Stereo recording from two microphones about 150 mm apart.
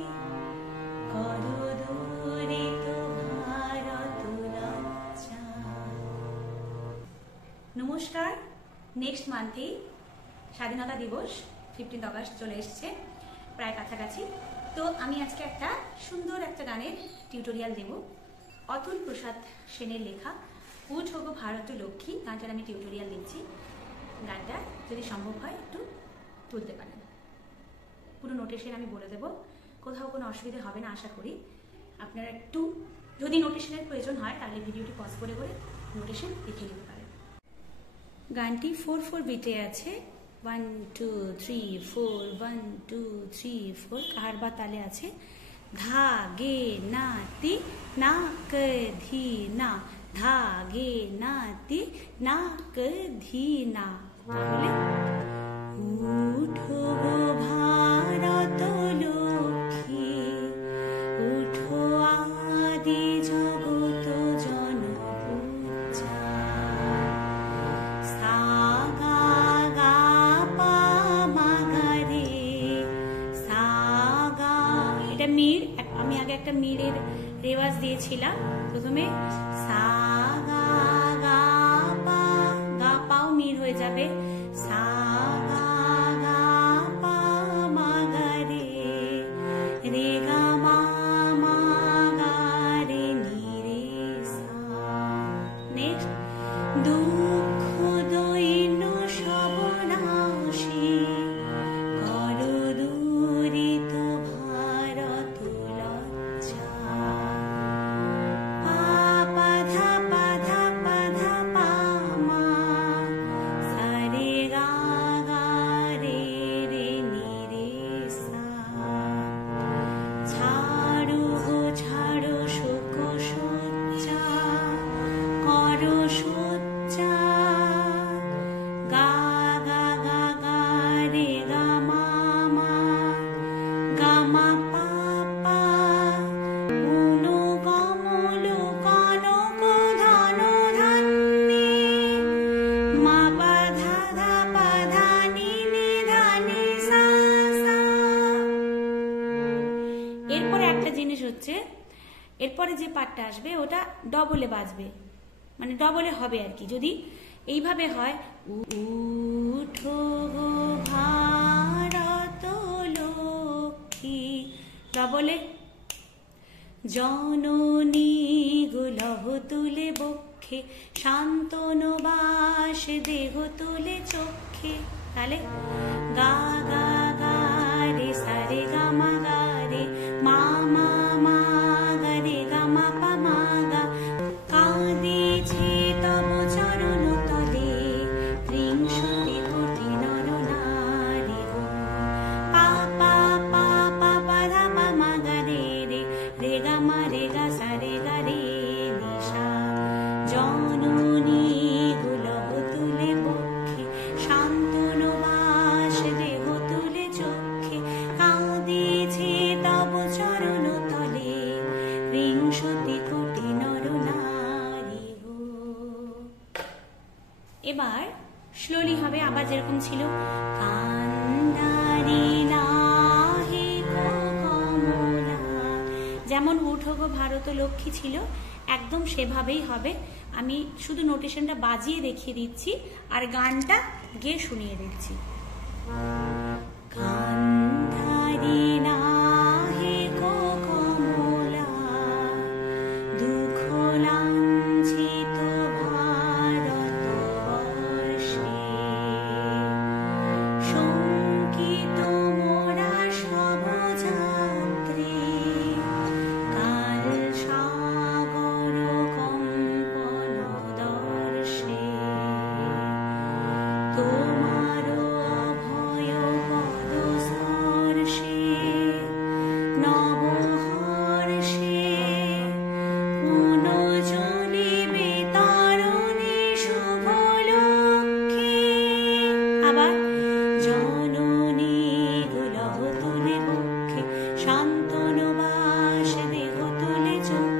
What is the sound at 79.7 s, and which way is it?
Music, 65° left (ahead or behind).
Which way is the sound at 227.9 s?
55° left (ahead or behind).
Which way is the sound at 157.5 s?
65° left (ahead or behind).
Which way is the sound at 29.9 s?
5° left (ahead or behind).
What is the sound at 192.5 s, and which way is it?
Music, 55° left (ahead or behind).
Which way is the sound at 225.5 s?
45° left (ahead or behind).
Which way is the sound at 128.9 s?
55° left (ahead or behind).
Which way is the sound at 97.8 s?
60° left (ahead or behind).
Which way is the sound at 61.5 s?
55° left (ahead or behind).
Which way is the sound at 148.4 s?
10° left (ahead or behind).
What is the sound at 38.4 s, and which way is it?
A woman's voice, 75° left (ahead or behind).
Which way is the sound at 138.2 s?
55° left (ahead or behind).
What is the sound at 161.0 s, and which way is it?
Music, 55° left (ahead or behind).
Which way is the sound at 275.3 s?
65° left (ahead or behind).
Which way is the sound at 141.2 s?
10° left (ahead or behind).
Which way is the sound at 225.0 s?
25° left (ahead or behind).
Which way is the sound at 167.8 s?
55° left (ahead or behind).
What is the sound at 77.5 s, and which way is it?
A woman's voice, 55° left (ahead or behind).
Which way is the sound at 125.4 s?
60° left (ahead or behind).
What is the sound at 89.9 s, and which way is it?
Music, 60° left (ahead or behind).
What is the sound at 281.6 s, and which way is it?
Music, 50° left (ahead or behind).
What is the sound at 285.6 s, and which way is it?
Music, 55° left (ahead or behind).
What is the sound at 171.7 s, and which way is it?
Music, 55° left (ahead or behind).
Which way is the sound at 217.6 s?
45° left (ahead or behind).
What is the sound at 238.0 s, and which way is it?
Music, 50° left (ahead or behind).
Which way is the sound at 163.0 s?
55° left (ahead or behind).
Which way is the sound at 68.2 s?
55° left (ahead or behind).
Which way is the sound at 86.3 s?
60° left (ahead or behind).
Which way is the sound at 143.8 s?
55° left (ahead or behind).